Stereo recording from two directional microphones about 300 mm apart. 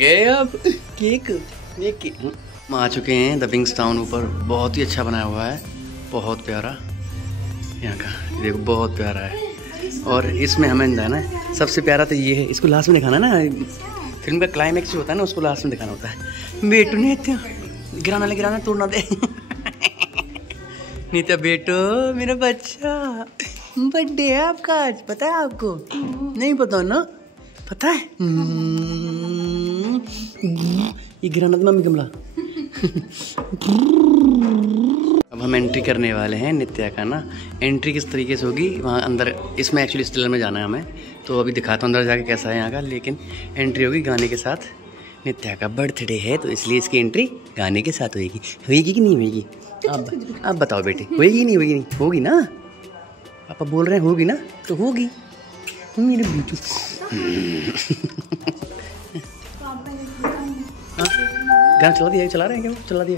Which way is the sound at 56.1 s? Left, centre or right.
Centre.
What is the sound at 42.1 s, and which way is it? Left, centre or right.
Speech, centre.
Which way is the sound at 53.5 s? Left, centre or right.
Centre.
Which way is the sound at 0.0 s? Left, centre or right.
Centre.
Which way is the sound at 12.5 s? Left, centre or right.
Right.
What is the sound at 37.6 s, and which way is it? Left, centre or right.
Speech, centre.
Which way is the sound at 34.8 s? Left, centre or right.
Right.